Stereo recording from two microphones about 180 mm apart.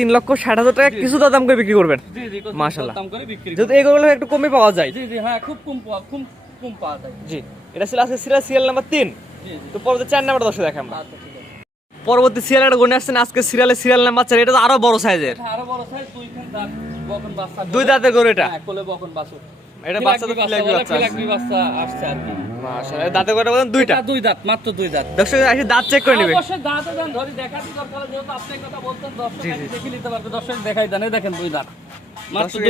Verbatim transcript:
তিন লক্ষ ষাট হাজার টাকা কিছু দাম করে বিক্রি করবেন। মাশাআল্লাহ, যদি এগুলো একটু কমে পাওয়া যায়। জি জি হ্যাঁ, খুব কম খুব কম পাওয়া যায়। জি, এটা ছিল আছে সিরিয়াল নাম্বার তিন। তো পরবর্তী চার নাম্বার দর্শক দেখেন আমরা। পরবর্তী সিরিয়ালটা গনে আসছেন আজকে সিরিয়ালে সিরিয়াল নাম্বার চার। এটা তো আরো বড় সাইজের, আরো বড় সাইজ, দুই দাঁত বকন বাচ্চা, দুই দাঁতের গরু। এটা কোলে বকন বাছুর, এটা বাচ্চা তো ফিলাকি বাচ্চা, ফিলাকি বাচ্চা আসছে আর কি। মাশাআল্লাহ, দাঁতে কয়টা বলেন? দুইটা, দুই দাঁত, মাত্র দুই দাঁত। দর্শক আসলে দাঁত চেক করে নেবে। অবশ্যই দাঁত দেন, ধরি দেখাতে দরকার, যেহেতু আপনি কথা বলতেন দর্শক দেখে নিতে পারবে। দর্শক দেখাই দেন, দেখেন দুই দাঁত, মাত্র দুই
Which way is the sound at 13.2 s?
15° left (ahead or behind).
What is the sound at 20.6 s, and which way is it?
A man's voice, 70° right (ahead or behind).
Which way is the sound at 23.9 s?
65° right (ahead or behind).